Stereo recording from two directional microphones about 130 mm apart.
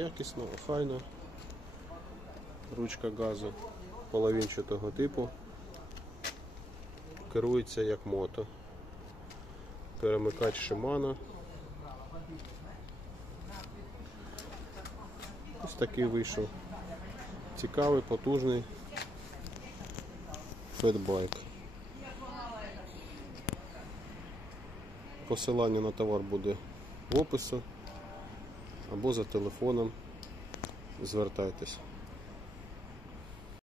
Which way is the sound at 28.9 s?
30° right (ahead or behind).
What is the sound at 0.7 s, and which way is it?
Speech, 30° right (ahead or behind).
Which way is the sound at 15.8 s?
25° right (ahead or behind).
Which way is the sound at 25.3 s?
35° right (ahead or behind).